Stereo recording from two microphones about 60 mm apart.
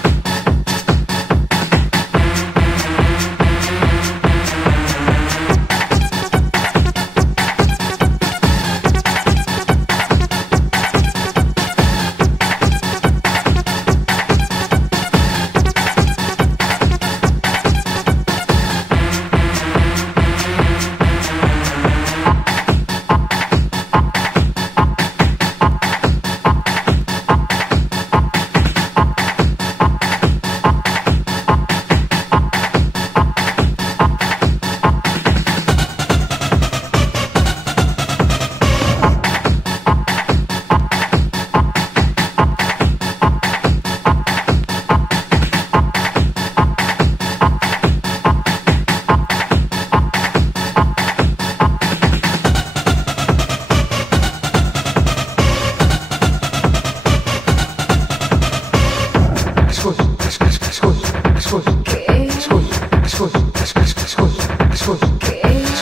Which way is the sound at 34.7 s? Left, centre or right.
Centre.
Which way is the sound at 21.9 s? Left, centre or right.
Centre.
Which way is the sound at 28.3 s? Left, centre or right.
Centre.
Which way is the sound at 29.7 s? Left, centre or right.
Centre.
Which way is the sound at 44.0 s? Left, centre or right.
Centre.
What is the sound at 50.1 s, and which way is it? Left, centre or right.
Music, centre.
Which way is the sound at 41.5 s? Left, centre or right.
Centre.